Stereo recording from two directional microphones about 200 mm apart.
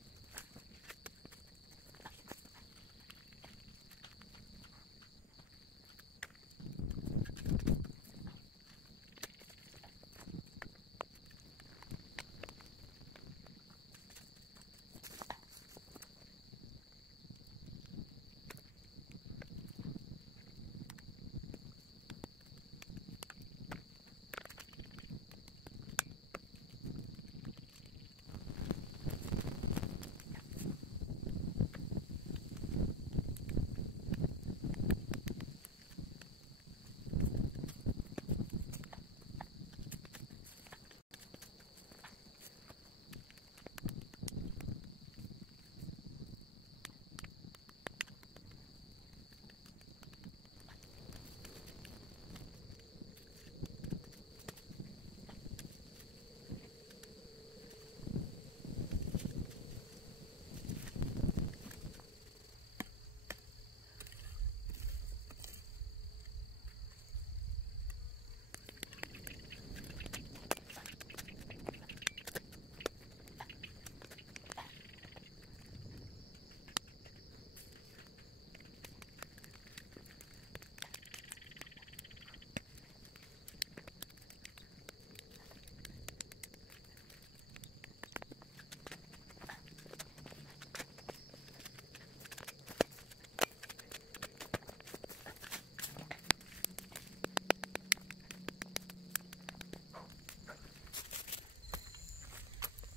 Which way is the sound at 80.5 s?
Centre (ahead or behind).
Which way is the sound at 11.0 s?
10° right (ahead or behind).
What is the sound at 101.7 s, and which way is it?
Walk, 15° right (ahead or behind).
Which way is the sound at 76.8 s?
5° right (ahead or behind).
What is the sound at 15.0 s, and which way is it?
Walk, 15° right (ahead or behind).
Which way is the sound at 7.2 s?
5° right (ahead or behind).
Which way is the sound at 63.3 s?
15° right (ahead or behind).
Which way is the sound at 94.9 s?
15° left (ahead or behind).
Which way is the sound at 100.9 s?
25° left (ahead or behind).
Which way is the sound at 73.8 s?
Centre (ahead or behind).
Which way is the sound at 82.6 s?
40° right (ahead or behind).